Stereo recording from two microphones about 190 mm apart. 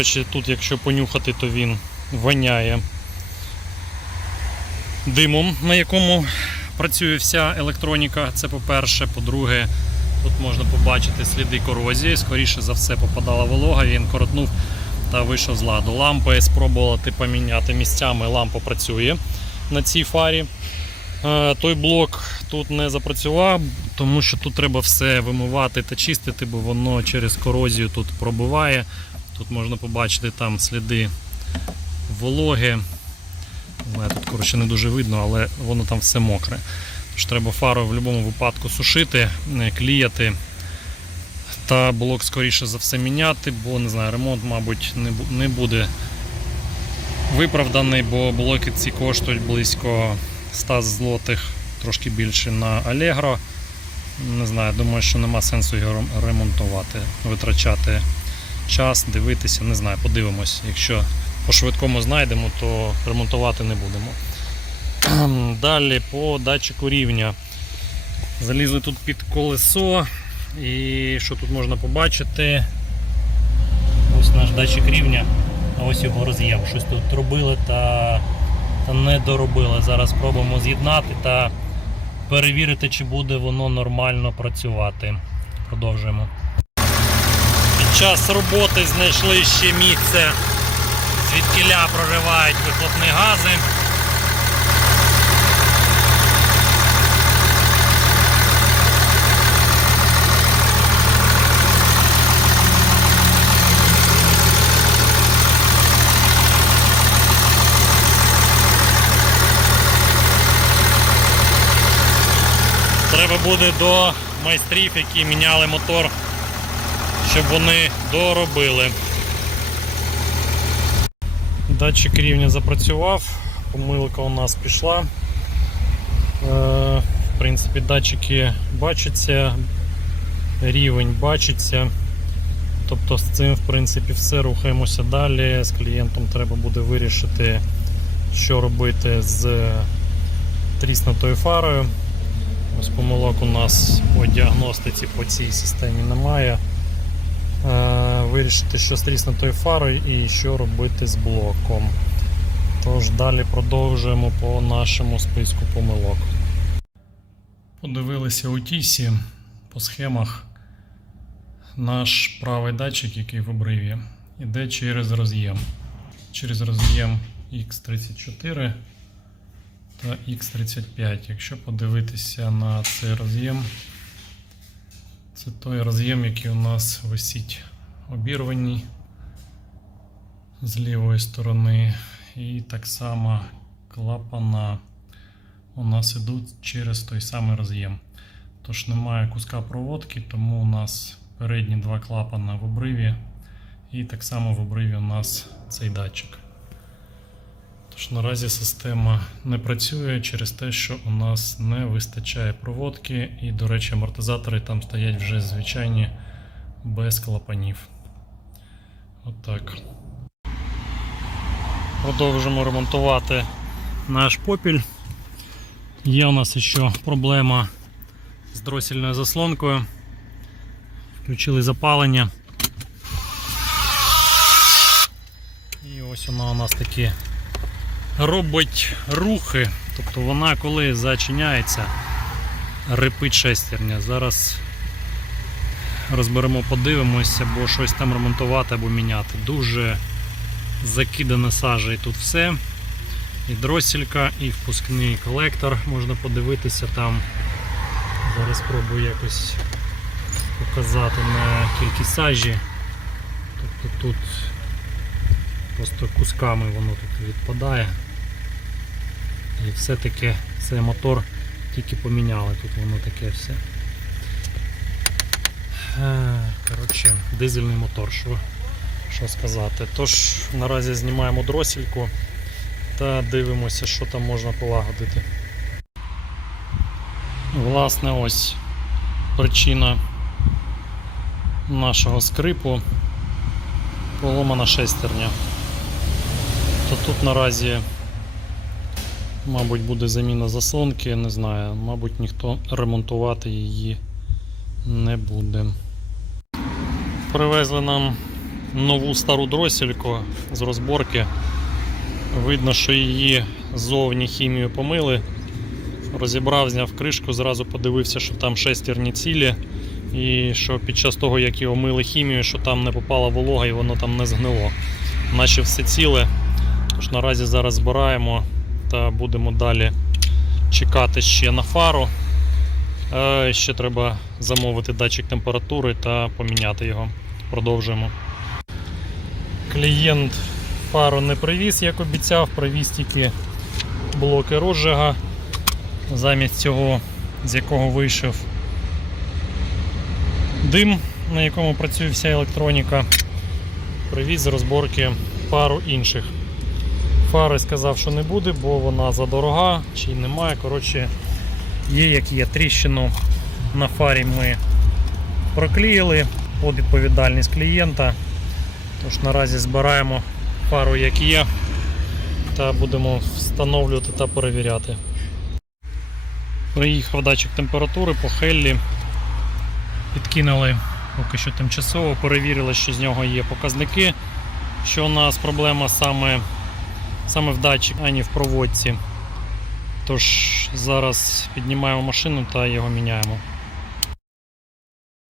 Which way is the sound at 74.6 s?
5° right (ahead or behind).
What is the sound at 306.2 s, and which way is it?
Speech, centre (ahead or behind).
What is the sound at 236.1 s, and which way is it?
Speech, 5° right (ahead or behind).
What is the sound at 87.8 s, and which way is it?
Speech, centre (ahead or behind).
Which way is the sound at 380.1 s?
5° left (ahead or behind).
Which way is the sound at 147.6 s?
15° left (ahead or behind).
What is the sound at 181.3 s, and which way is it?
Speech, centre (ahead or behind).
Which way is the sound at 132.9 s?
10° left (ahead or behind).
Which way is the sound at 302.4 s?
Centre (ahead or behind).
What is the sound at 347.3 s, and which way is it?
Speech, 10° left (ahead or behind).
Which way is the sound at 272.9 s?
Centre (ahead or behind).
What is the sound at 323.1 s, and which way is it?
Speech, 5° left (ahead or behind).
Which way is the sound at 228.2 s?
5° right (ahead or behind).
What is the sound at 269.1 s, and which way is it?
Speech, centre (ahead or behind).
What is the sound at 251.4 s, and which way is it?
Speech, centre (ahead or behind).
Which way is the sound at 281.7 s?
5° left (ahead or behind).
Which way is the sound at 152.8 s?
15° left (ahead or behind).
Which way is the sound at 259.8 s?
5° left (ahead or behind).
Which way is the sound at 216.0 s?
40° right (ahead or behind).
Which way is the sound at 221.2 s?
5° right (ahead or behind).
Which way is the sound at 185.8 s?
Centre (ahead or behind).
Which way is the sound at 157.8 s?
Centre (ahead or behind).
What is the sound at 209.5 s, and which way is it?
Speech, centre (ahead or behind).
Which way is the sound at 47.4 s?
Centre (ahead or behind).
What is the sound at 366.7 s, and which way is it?
Speech, 5° left (ahead or behind).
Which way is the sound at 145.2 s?
15° left (ahead or behind).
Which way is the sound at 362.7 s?
Centre (ahead or behind).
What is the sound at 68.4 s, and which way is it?
Speech, 10° left (ahead or behind).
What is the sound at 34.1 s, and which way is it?
Speech, centre (ahead or behind).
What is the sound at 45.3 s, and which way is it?
Speech, centre (ahead or behind).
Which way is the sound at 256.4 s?
5° left (ahead or behind).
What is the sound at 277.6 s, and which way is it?
Speech, 5° left (ahead or behind).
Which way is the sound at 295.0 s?
Centre (ahead or behind).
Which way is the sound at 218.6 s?
5° left (ahead or behind).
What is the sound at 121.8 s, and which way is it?
Speech, 10° left (ahead or behind).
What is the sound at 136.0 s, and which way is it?
Speech, 15° left (ahead or behind).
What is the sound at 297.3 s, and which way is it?
Speech, 5° left (ahead or behind).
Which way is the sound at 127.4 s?
10° left (ahead or behind).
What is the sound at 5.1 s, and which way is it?
Speech, 5° left (ahead or behind).